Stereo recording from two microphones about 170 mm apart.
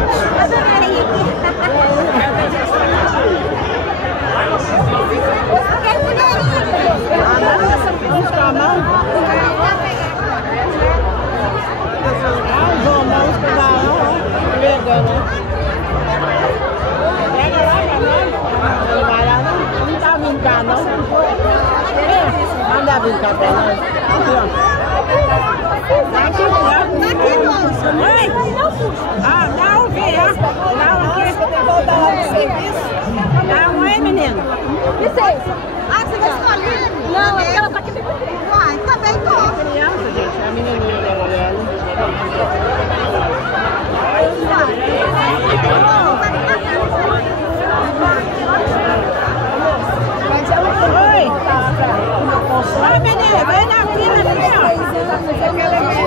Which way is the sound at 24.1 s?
85° left.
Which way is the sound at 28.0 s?
50° left (ahead or behind).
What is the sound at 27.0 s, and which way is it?
Speech, 75° left (ahead or behind).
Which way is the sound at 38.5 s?
90° left.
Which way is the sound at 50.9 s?
45° left (ahead or behind).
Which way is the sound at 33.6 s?
45° left (ahead or behind).